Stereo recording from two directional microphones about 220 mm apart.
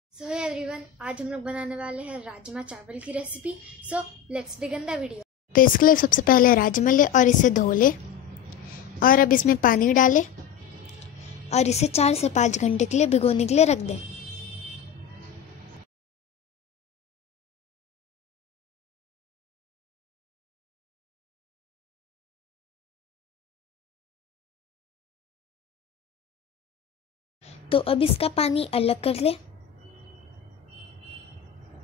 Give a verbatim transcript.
सो hey everyone, आज हम लोग बनाने वाले हैं राजमा चावल की recipe. So let's begin the video. तो इसके लिए सबसे पहले राजमा ले और इसे धो ले और अब इसमें पानी डाले और इसे चार से पाँच घंटे के लिए भिगोने के लिए रख दें। तो अब इसका पानी अलग कर ले।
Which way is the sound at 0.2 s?
5° right (ahead or behind).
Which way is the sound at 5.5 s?
40° left (ahead or behind).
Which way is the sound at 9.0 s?
40° left (ahead or behind).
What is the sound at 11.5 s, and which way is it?
A woman's voice, 30° left (ahead or behind).